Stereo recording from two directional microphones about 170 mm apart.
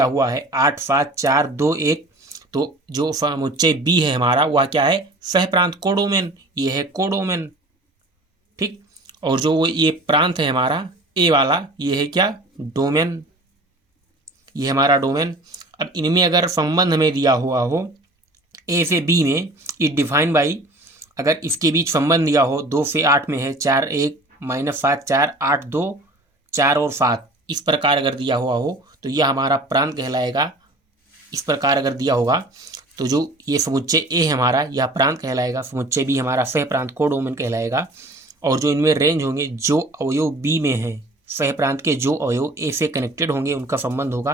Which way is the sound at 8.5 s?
25° right (ahead or behind).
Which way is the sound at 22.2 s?
20° right (ahead or behind).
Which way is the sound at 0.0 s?
20° right (ahead or behind).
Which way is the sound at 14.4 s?
25° right (ahead or behind).